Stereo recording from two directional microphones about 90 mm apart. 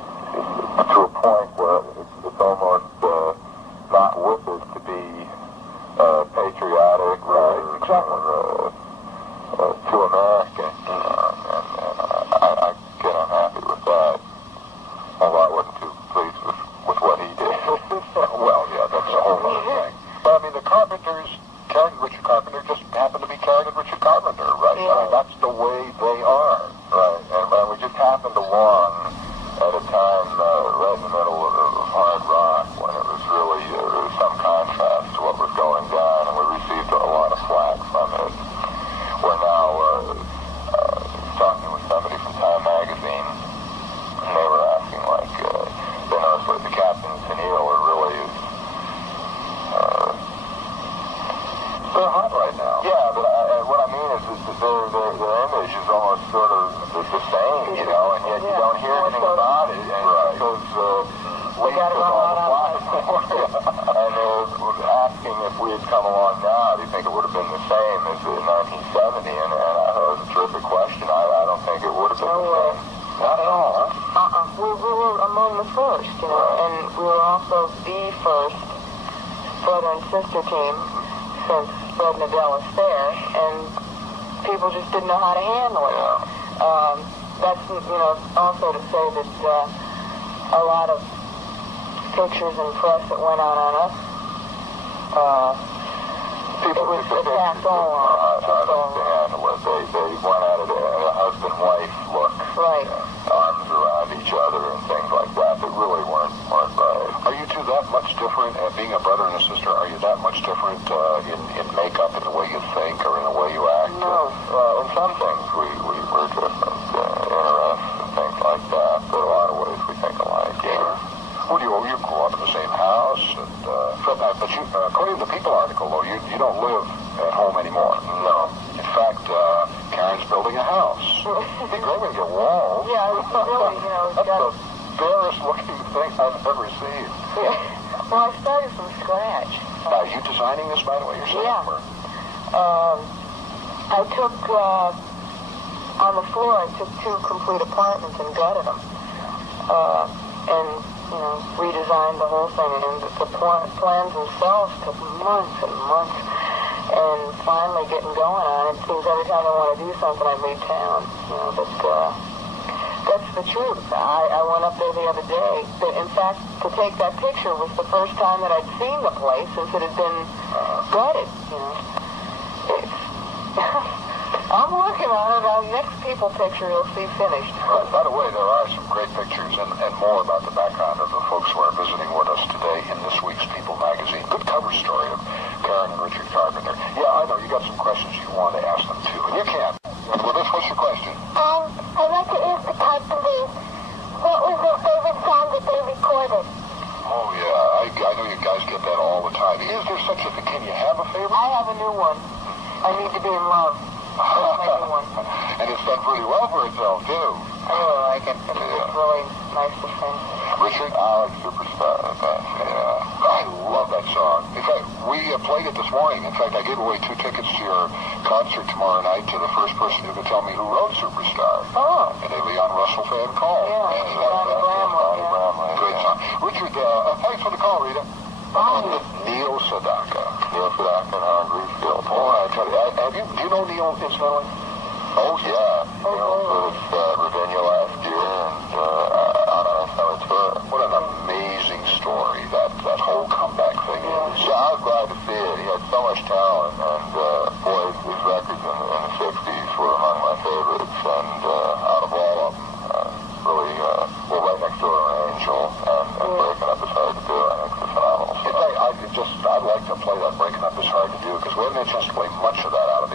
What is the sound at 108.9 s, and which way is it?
Speech, 30° right (ahead or behind).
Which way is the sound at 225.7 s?
30° right (ahead or behind).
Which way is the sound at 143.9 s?
30° right (ahead or behind).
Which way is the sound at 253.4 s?
35° right (ahead or behind).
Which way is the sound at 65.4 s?
30° right (ahead or behind).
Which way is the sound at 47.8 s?
30° right (ahead or behind).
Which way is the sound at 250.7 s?
35° right (ahead or behind).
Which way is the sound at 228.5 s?
35° right (ahead or behind).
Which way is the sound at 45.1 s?
40° right (ahead or behind).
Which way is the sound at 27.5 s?
30° right (ahead or behind).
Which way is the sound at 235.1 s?
35° right (ahead or behind).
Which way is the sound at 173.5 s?
35° right (ahead or behind).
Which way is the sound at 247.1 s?
30° right (ahead or behind).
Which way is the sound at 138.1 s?
30° right (ahead or behind).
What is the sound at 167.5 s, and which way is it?
Speech, 30° right (ahead or behind).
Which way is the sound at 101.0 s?
30° right (ahead or behind).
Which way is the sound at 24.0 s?
30° right (ahead or behind).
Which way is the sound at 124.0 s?
35° right (ahead or behind).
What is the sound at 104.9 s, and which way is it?
Bow-wow, 30° right (ahead or behind).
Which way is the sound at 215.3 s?
35° right (ahead or behind).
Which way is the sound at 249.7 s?
30° right (ahead or behind).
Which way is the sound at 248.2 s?
30° right (ahead or behind).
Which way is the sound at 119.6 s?
30° right (ahead or behind).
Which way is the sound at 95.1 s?
30° right (ahead or behind).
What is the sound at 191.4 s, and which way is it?
Music, 35° right (ahead or behind).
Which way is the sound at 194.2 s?
30° right (ahead or behind).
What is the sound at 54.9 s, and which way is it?
Speech, 25° right (ahead or behind).